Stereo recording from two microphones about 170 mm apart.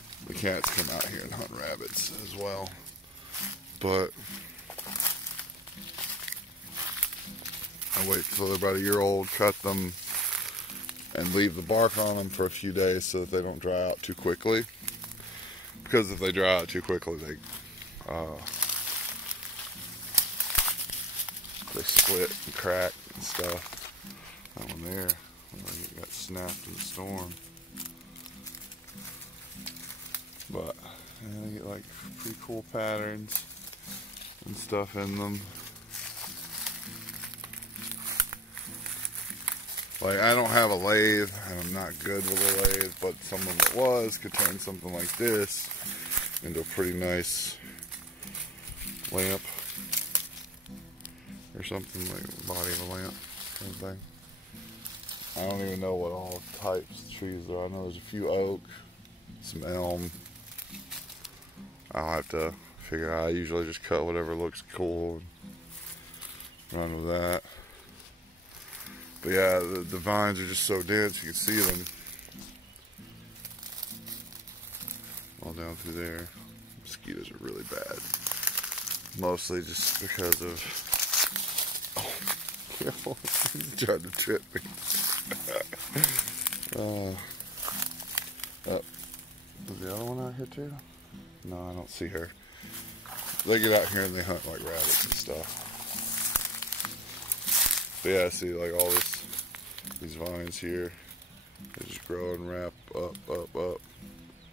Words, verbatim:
the cats come out here and hunt rabbits as well. But I wait till they're about a year old, cut them, and leave the bark on them for a few days so that they don't dry out too quickly. Because if they dry out too quickly, they uh, they split and crack and stuff. That one there, it got snapped in the storm. But yeah, they get like pretty cool patterns and stuff in them. Like, I don't have a lathe, and I'm not good with a lathe, but someone that was could turn something like this into a pretty nice lamp or something, like the body of a lamp kind of thing. I don't even know what all types of trees there are. I know there's a few oak, some elm. I'll have to figure out. I usually just cut whatever looks cool and run with that. But yeah, the, the vines are just so dense, you can see them all down through there. Mosquitoes are really bad. Mostly just because of, oh, careful, he's trying to trip me. uh, oh, is the other one out here too? No, I don't see her. They get out here and they hunt like rabbits and stuff. But yeah, see, like all this, these vines here, they just grow and wrap up, up, up.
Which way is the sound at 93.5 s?
30° left (ahead or behind).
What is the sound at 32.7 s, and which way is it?
Speech, 40° left (ahead or behind).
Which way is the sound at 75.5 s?
Centre (ahead or behind).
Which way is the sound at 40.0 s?
25° left (ahead or behind).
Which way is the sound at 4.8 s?
20° left (ahead or behind).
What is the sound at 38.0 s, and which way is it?
Music, 20° right (ahead or behind).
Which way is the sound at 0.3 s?
50° left (ahead or behind).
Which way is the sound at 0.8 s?
40° left (ahead or behind).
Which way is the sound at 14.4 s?
30° left (ahead or behind).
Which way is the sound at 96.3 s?
15° left (ahead or behind).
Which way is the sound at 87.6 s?
20° right (ahead or behind).